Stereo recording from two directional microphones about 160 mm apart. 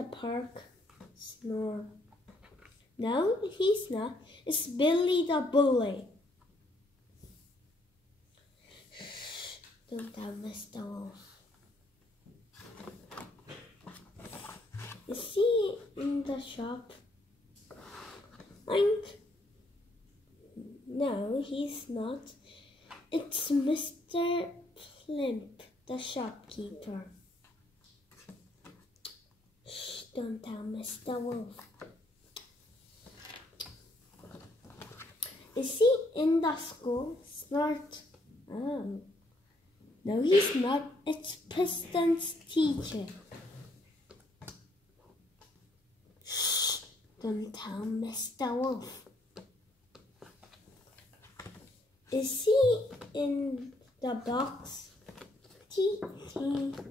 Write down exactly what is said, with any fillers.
Park snore. No, he's not. It's Billy the Bully. Shh, don't tell Mister Wolf. Is he in the shop? I'm... No, he's not. It's Mister Plimp, the shopkeeper. Shh, don't tell Mister Wolf. Is he in the school? Snort. Oh. No, he's not. It's Preston's teacher. Shh, don't tell Mister Wolf. Is he in the box? T T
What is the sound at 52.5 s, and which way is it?
A woman's voice, 30° left (ahead or behind).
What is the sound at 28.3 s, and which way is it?
Tick-tock, 15° left (ahead or behind).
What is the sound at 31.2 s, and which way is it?
A child's voice, 15° left (ahead or behind).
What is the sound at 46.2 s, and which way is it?
Speech, 25° left (ahead or behind).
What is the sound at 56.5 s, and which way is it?
Speech, centre (ahead or behind).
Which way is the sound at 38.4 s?
30° left (ahead or behind).